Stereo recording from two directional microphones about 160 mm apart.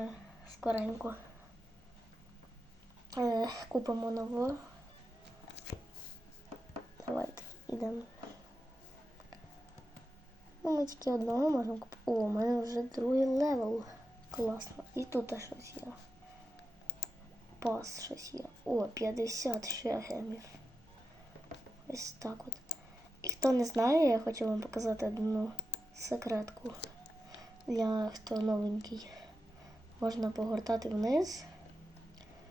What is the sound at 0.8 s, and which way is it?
A woman's voice, 15° right (ahead or behind).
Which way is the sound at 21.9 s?
20° right (ahead or behind).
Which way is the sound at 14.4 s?
15° right (ahead or behind).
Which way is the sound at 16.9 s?
90° left.